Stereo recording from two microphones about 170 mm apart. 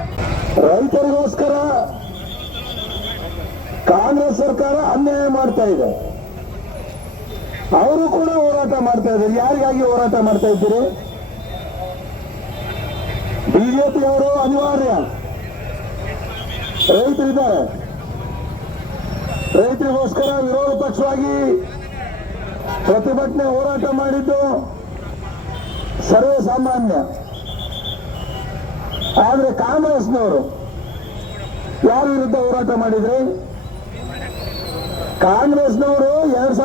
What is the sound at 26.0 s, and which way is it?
Speech, 50° right (ahead or behind).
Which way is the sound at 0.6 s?
50° right (ahead or behind).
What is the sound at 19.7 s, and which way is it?
Speech, 55° right (ahead or behind).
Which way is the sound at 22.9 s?
55° right (ahead or behind).